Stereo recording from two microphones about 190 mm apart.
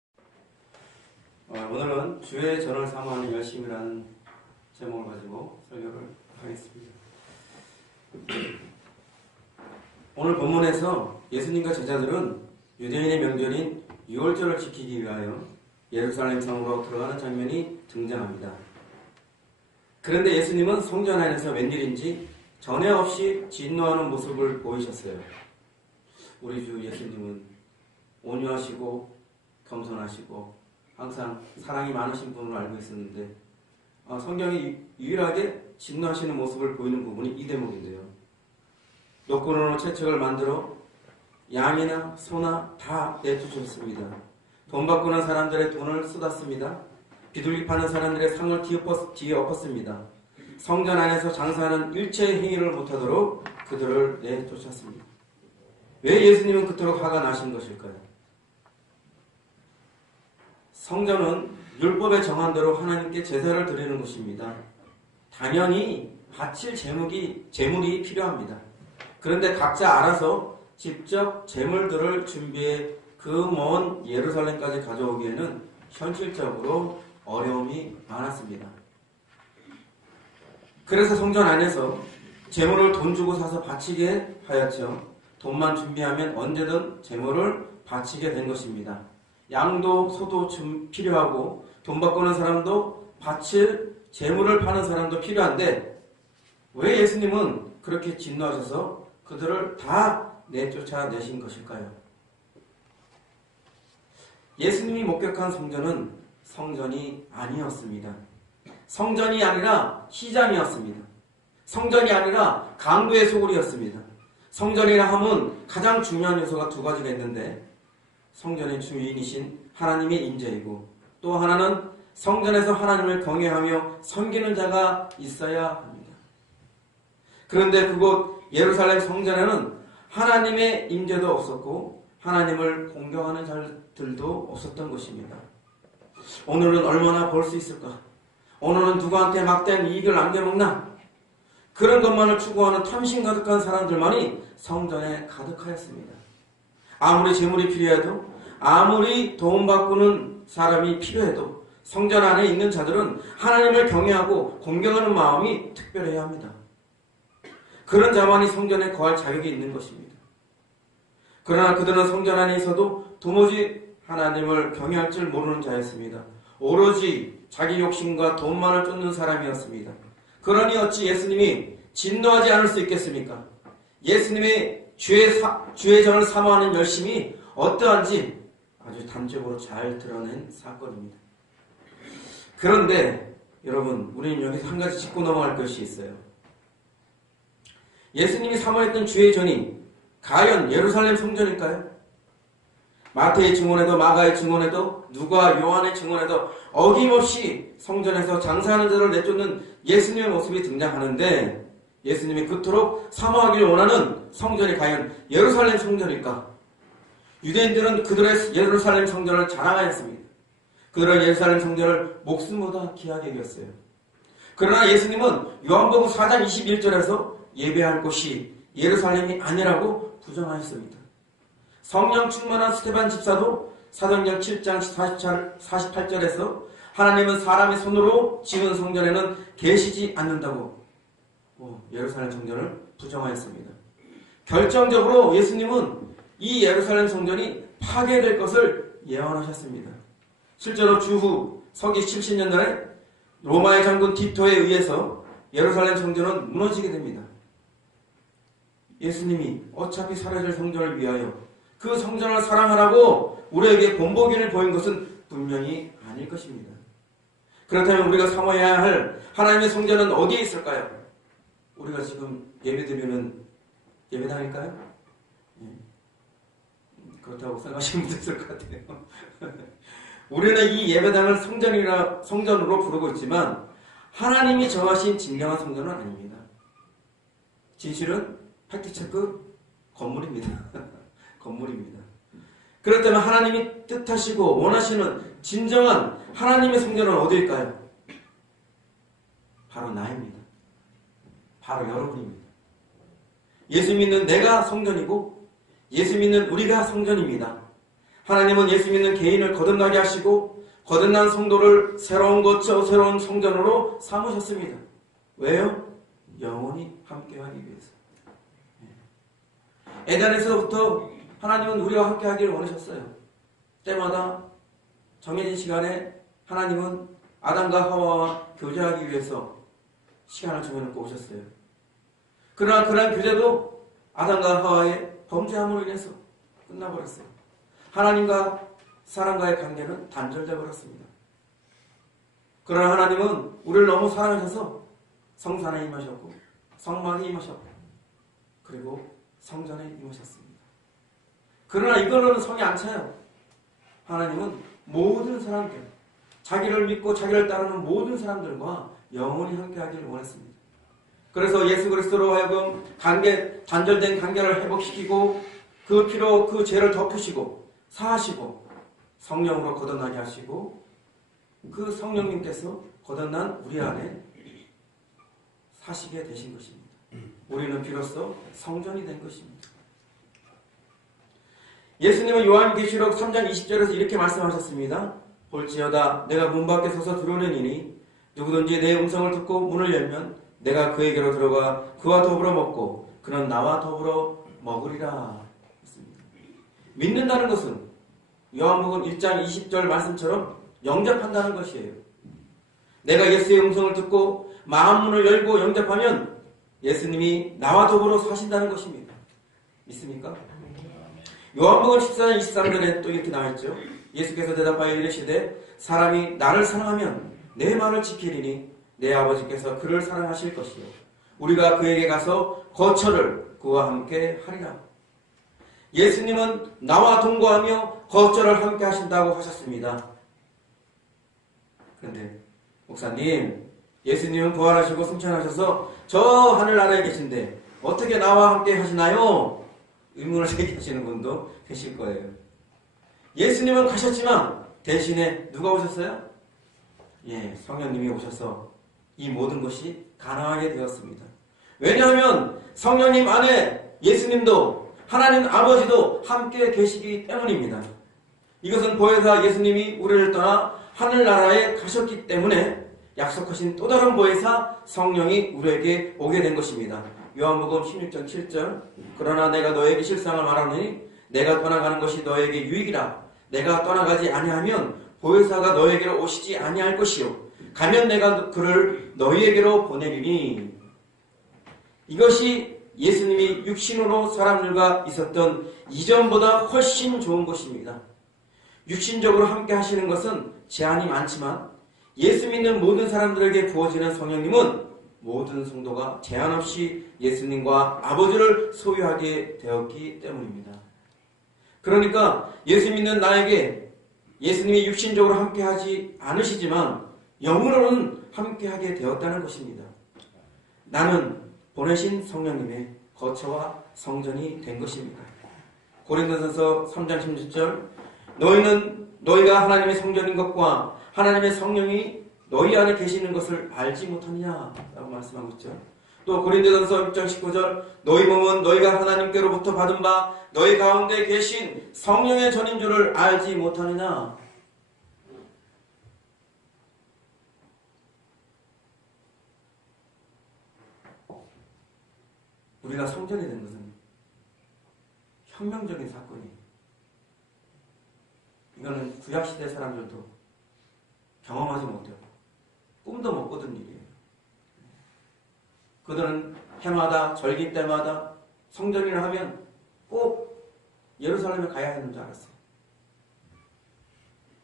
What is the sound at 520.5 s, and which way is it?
A man's voice, 30° left (ahead or behind).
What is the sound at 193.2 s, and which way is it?
A man's voice, 30° left (ahead or behind).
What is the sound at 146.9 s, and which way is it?
A man's voice, 30° left (ahead or behind).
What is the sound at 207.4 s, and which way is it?
A man's voice, 30° left (ahead or behind).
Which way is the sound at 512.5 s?
30° left (ahead or behind).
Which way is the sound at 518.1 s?
30° left (ahead or behind).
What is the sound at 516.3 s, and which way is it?
Speech, 30° left (ahead or behind).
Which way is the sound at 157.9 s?
30° left (ahead or behind).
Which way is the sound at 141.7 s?
30° left (ahead or behind).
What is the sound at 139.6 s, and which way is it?
A man's voice, 30° left (ahead or behind).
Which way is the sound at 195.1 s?
30° left (ahead or behind).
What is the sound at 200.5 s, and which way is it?
A man's voice, 30° left (ahead or behind).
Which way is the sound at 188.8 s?
30° left (ahead or behind).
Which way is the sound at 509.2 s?
30° left (ahead or behind).